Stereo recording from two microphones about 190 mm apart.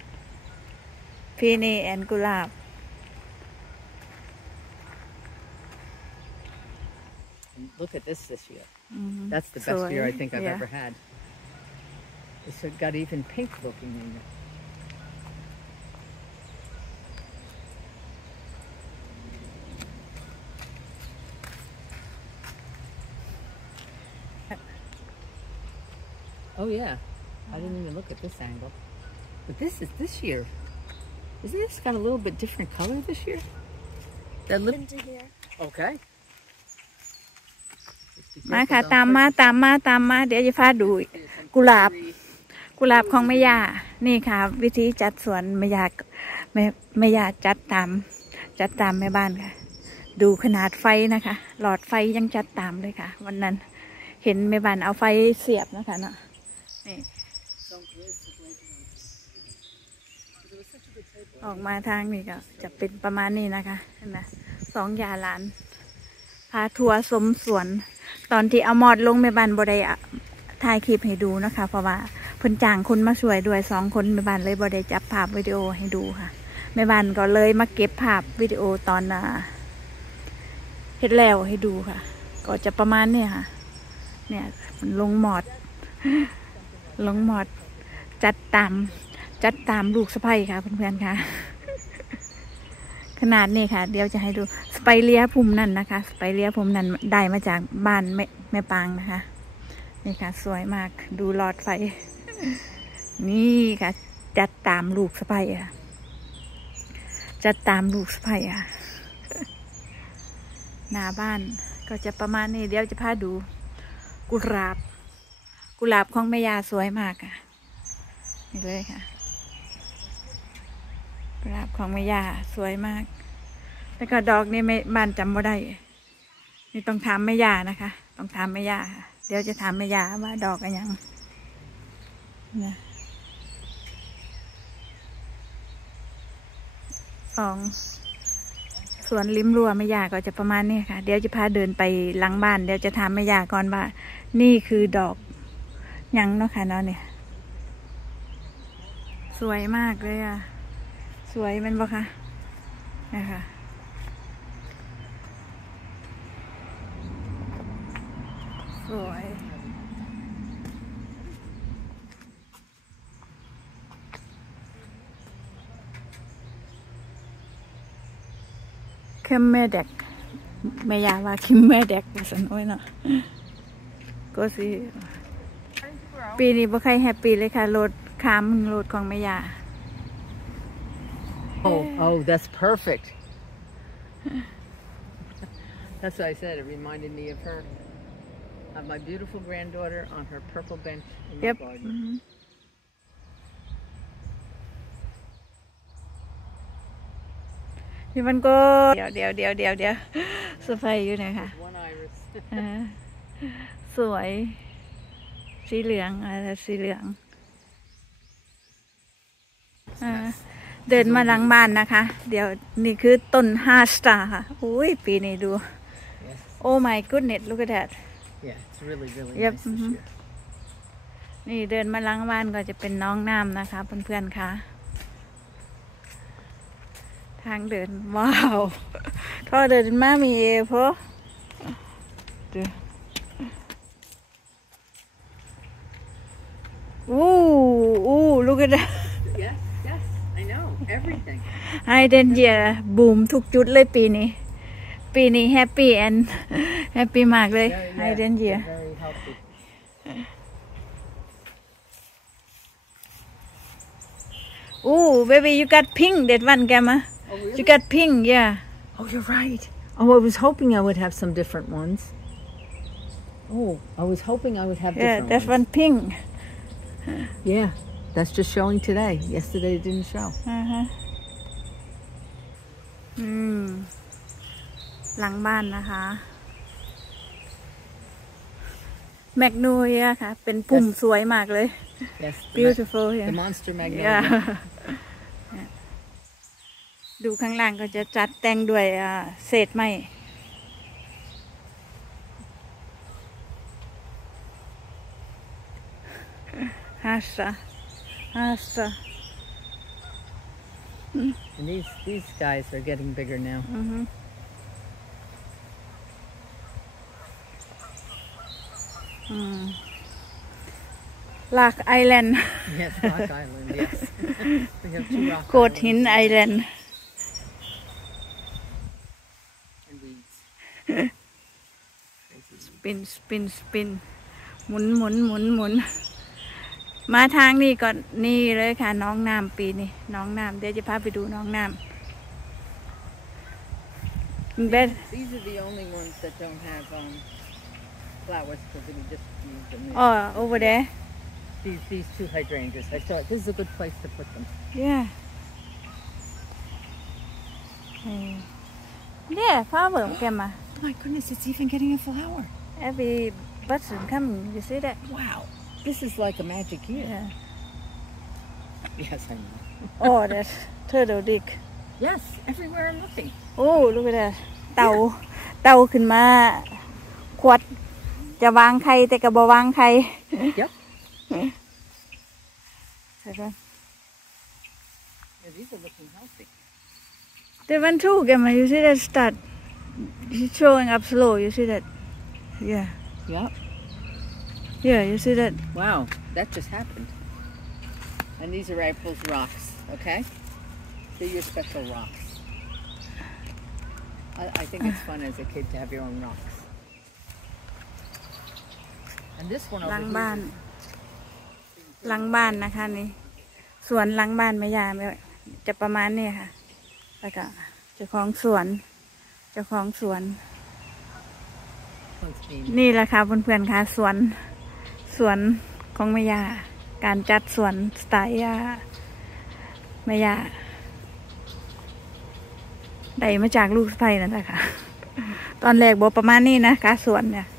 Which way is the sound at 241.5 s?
5° right (ahead or behind).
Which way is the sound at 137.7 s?
60° right (ahead or behind).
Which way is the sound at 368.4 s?
10° right (ahead or behind).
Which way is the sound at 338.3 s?
45° left (ahead or behind).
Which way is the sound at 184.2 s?
5° right (ahead or behind).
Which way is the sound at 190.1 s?
45° left (ahead or behind).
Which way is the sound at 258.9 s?
25° left (ahead or behind).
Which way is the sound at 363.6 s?
Centre (ahead or behind).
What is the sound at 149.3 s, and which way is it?
A woman's voice, 10° right (ahead or behind).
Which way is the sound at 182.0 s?
45° left (ahead or behind).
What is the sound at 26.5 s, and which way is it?
Speech, 30° right (ahead or behind).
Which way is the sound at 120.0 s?
55° right (ahead or behind).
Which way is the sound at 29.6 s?
50° right (ahead or behind).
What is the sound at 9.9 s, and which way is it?
Speech, 45° left (ahead or behind).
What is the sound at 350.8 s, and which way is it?
Speech, 45° right (ahead or behind).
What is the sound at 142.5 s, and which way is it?
A woman's voice, 5° right (ahead or behind).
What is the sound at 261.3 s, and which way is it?
Speech, 15° left (ahead or behind).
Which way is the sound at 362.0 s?
75° right (ahead or behind).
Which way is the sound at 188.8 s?
55° left (ahead or behind).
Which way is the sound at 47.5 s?
10° right (ahead or behind).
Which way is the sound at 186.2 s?
45° left (ahead or behind).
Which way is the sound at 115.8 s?
Centre (ahead or behind).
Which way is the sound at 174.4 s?
10° right (ahead or behind).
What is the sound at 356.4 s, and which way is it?
Speech, 35° right (ahead or behind).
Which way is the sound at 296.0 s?
15° right (ahead or behind).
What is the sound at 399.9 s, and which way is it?
A woman's voice, 15° right (ahead or behind).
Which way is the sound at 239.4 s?
45° left (ahead or behind).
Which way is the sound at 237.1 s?
5° right (ahead or behind).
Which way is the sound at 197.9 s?
10° right (ahead or behind).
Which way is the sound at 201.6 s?
35° left (ahead or behind).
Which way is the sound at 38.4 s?
10° right (ahead or behind).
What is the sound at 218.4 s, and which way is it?
Speech, 80° right.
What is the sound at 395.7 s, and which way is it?
Speech, 65° right (ahead or behind).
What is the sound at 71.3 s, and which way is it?
Speech, 10° right (ahead or behind).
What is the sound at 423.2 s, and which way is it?
Speech, 5° right (ahead or behind).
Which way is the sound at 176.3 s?
10° right (ahead or behind).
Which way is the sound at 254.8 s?
5° left (ahead or behind).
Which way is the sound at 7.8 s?
35° left (ahead or behind).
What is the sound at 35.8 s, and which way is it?
Speech, 75° right (ahead or behind).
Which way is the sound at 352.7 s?
15° right (ahead or behind).